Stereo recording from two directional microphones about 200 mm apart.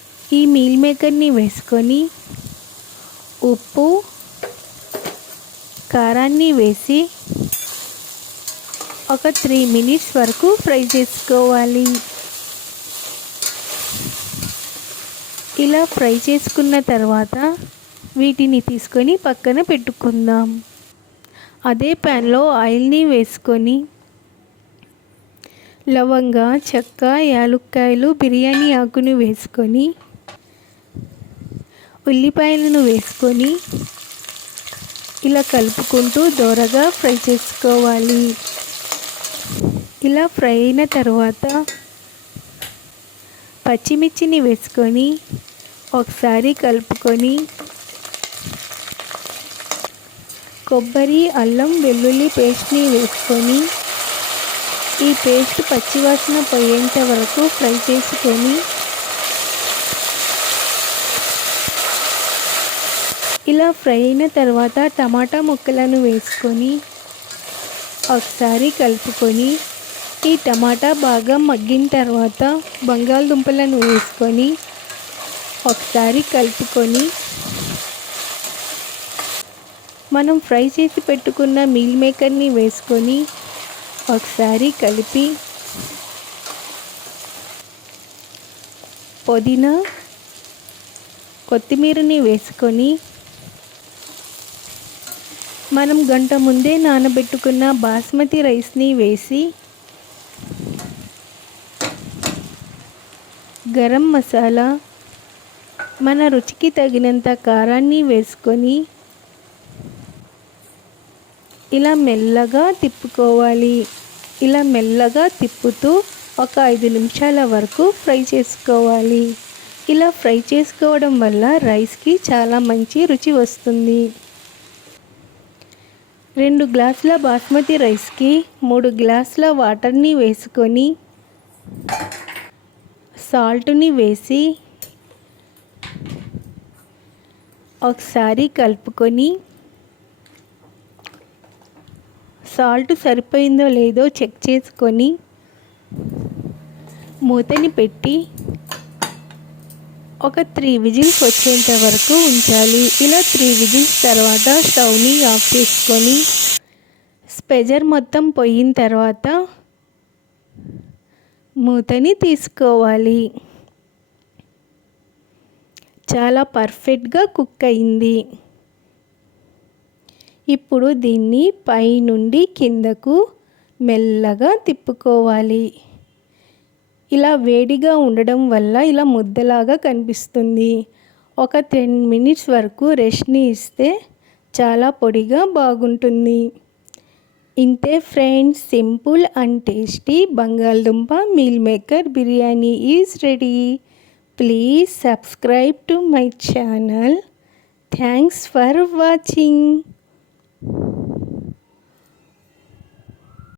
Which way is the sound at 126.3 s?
50° left (ahead or behind).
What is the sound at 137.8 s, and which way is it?
A woman's voice, 55° left (ahead or behind).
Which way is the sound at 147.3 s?
50° left (ahead or behind).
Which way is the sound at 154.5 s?
60° left (ahead or behind).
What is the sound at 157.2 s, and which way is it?
A woman's voice, 45° left (ahead or behind).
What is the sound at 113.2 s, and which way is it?
Speech, 55° left (ahead or behind).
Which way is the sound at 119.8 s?
50° left (ahead or behind).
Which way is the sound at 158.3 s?
50° left (ahead or behind).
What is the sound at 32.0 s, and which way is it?
Speech, 50° left (ahead or behind).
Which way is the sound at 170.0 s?
45° left (ahead or behind).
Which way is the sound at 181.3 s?
45° left (ahead or behind).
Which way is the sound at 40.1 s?
55° left (ahead or behind).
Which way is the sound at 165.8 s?
50° left (ahead or behind).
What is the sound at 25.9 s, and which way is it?
Speech, 55° left (ahead or behind).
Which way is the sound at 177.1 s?
40° left (ahead or behind).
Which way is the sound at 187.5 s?
45° left (ahead or behind).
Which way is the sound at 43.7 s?
50° left (ahead or behind).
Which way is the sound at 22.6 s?
55° left (ahead or behind).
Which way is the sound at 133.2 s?
45° left (ahead or behind).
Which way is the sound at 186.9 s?
45° left (ahead or behind).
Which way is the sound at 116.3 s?
50° left (ahead or behind).